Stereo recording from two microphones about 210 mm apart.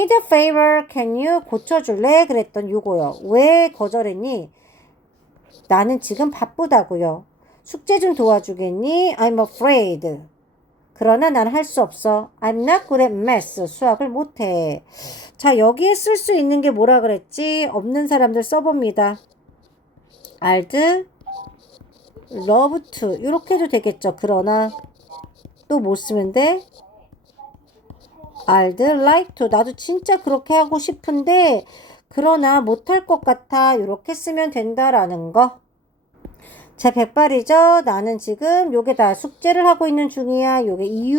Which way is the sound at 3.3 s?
15° left (ahead or behind).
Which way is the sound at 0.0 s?
10° left (ahead or behind).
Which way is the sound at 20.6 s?
25° left (ahead or behind).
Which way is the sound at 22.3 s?
25° left (ahead or behind).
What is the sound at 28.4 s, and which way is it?
A woman's voice, 25° left (ahead or behind).